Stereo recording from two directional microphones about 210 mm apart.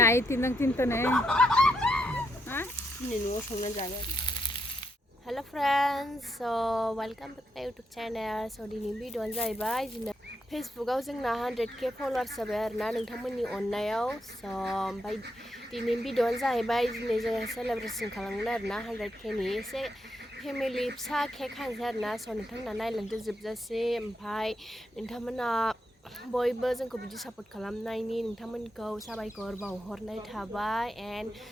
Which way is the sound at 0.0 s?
10° left (ahead or behind).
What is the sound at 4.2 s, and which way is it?
Frying, 20° left (ahead or behind).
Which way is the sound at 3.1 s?
35° left (ahead or behind).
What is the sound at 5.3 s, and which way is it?
Speech, centre (ahead or behind).